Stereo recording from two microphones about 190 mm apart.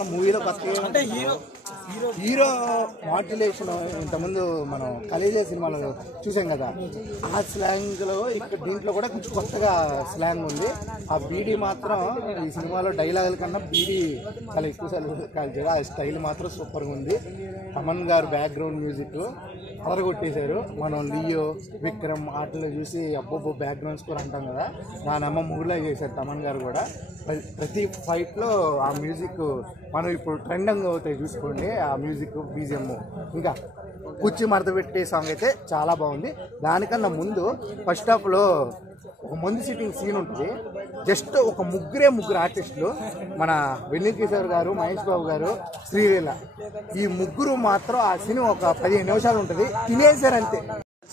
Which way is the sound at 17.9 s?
35° left (ahead or behind).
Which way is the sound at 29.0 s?
15° left (ahead or behind).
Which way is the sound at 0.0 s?
35° left (ahead or behind).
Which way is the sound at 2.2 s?
40° left (ahead or behind).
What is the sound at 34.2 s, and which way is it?
A man's voice, 20° left (ahead or behind).